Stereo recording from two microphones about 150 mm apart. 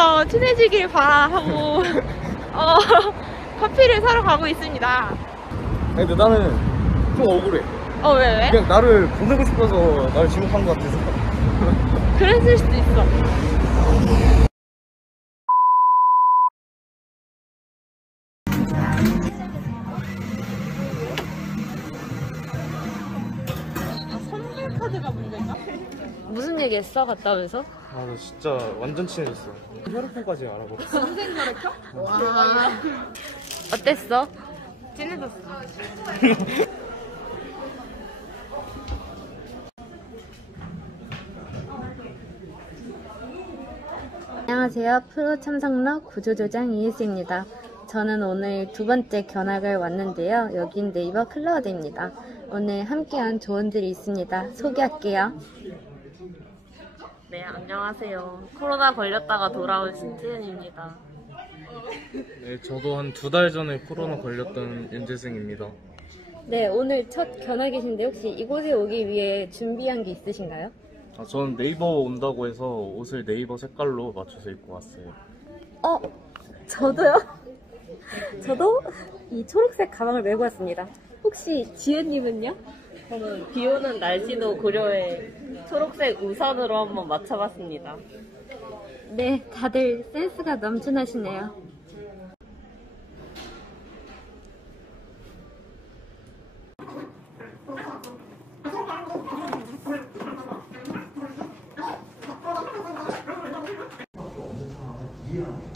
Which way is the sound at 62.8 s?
5° left (ahead or behind).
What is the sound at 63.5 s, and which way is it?
A man's voice, centre (ahead or behind).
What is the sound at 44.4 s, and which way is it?
A woman's voice, centre (ahead or behind).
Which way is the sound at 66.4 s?
20° left (ahead or behind).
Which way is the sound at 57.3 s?
10° right (ahead or behind).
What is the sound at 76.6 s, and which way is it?
A woman's voice, 10° left (ahead or behind).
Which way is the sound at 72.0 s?
5° left (ahead or behind).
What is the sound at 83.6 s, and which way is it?
A woman's voice, 5° right (ahead or behind).